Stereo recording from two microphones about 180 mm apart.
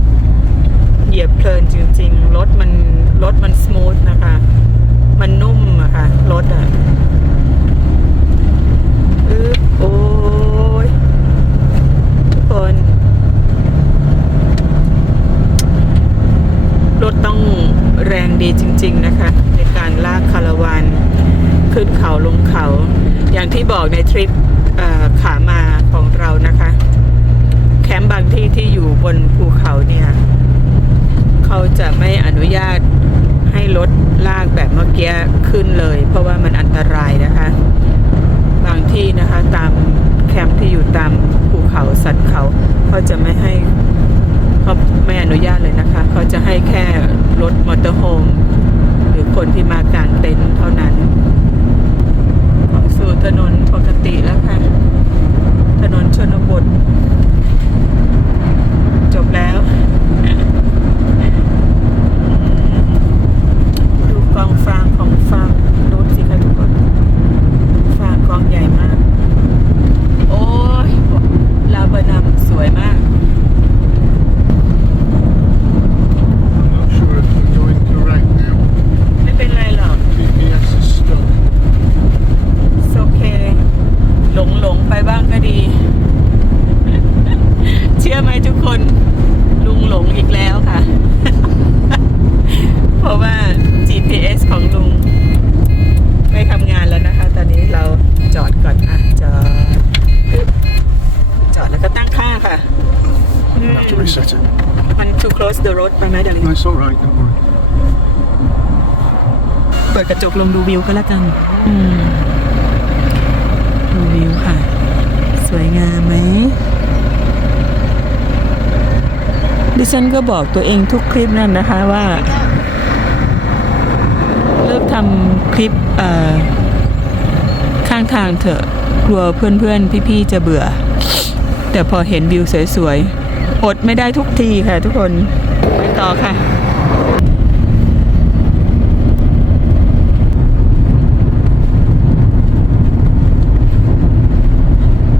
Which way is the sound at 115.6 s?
15° right (ahead or behind).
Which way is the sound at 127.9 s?
Centre (ahead or behind).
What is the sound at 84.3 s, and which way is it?
Vehicle, 10° right (ahead or behind).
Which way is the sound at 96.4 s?
5° right (ahead or behind).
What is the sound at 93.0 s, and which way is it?
Music, centre (ahead or behind).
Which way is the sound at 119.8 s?
25° right (ahead or behind).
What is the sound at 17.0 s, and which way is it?
Vehicle, 5° right (ahead or behind).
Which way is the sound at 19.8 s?
Centre (ahead or behind).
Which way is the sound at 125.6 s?
5° right (ahead or behind).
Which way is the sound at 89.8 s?
Centre (ahead or behind).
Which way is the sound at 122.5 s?
85° left.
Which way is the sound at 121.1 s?
15° right (ahead or behind).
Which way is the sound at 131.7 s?
Centre (ahead or behind).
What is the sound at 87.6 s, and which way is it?
Vehicle, centre (ahead or behind).